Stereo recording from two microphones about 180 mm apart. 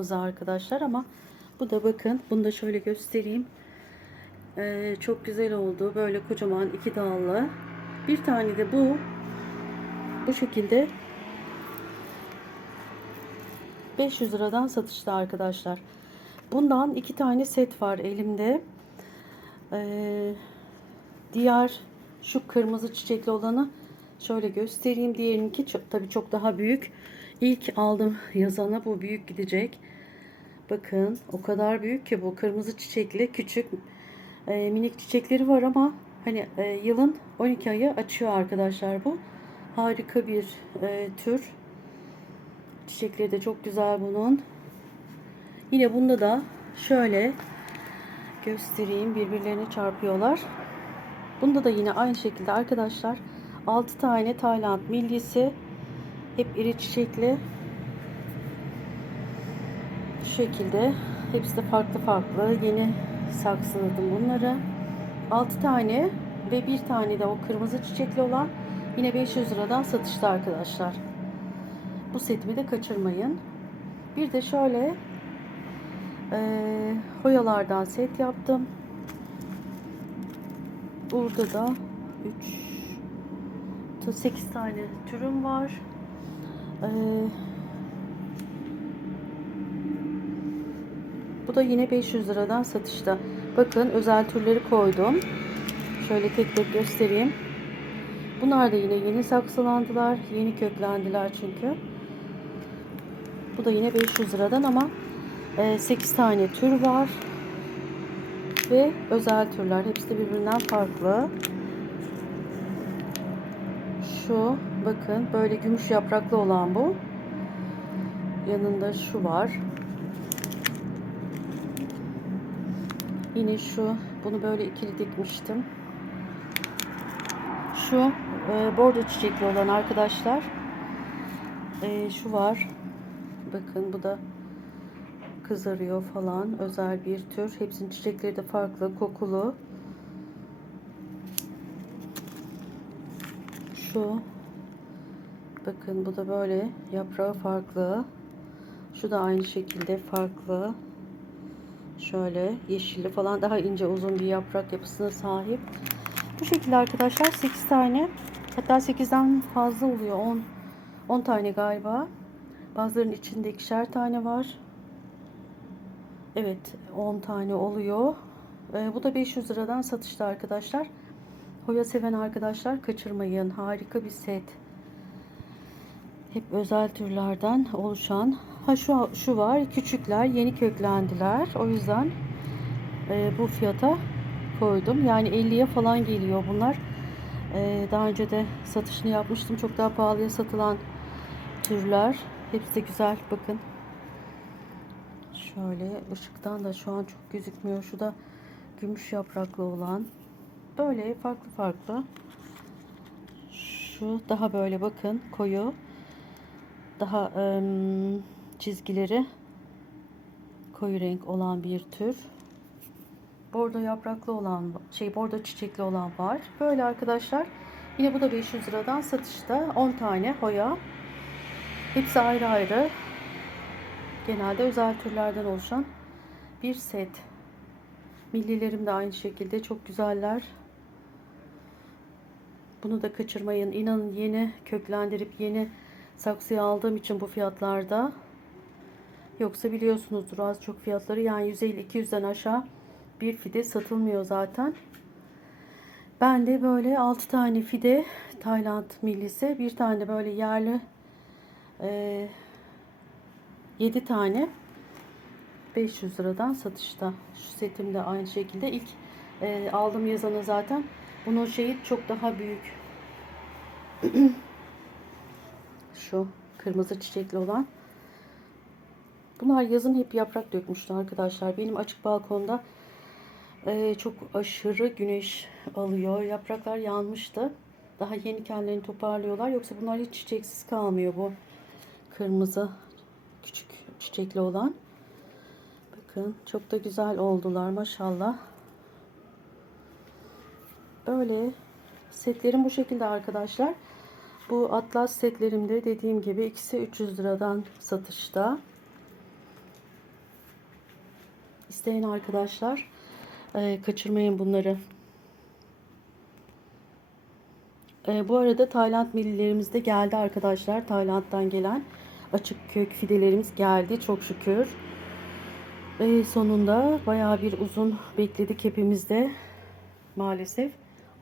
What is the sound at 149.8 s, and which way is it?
Speech, 15° right (ahead or behind).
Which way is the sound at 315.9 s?
10° right (ahead or behind).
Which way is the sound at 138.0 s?
25° right (ahead or behind).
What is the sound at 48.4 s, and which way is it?
Speech, 20° right (ahead or behind).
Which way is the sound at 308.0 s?
5° right (ahead or behind).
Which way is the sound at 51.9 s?
25° right (ahead or behind).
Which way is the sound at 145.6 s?
25° right (ahead or behind).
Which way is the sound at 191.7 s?
20° right (ahead or behind).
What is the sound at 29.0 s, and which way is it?
Speech, 75° right (ahead or behind).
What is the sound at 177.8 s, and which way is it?
A woman's voice, 15° right (ahead or behind).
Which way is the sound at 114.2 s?
25° right (ahead or behind).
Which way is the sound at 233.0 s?
20° right (ahead or behind).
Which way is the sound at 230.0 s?
15° right (ahead or behind).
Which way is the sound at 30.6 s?
10° right (ahead or behind).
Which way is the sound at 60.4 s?
70° right (ahead or behind).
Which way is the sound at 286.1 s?
25° right (ahead or behind).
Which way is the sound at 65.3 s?
25° right (ahead or behind).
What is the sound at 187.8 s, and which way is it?
Speech, centre (ahead or behind).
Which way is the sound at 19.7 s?
30° right (ahead or behind).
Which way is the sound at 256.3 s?
10° right (ahead or behind).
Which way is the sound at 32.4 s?
60° right (ahead or behind).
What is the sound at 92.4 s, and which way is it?
Speech, 20° right (ahead or behind).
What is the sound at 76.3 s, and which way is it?
Speech, 20° right (ahead or behind).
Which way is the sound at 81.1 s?
20° right (ahead or behind).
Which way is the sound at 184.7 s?
25° right (ahead or behind).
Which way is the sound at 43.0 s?
15° right (ahead or behind).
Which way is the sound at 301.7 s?
20° right (ahead or behind).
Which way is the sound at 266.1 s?
Centre (ahead or behind).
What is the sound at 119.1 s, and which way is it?
A woman's voice, 20° right (ahead or behind).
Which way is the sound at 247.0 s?
30° right (ahead or behind).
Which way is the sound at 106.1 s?
10° right (ahead or behind).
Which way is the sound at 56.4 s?
55° right (ahead or behind).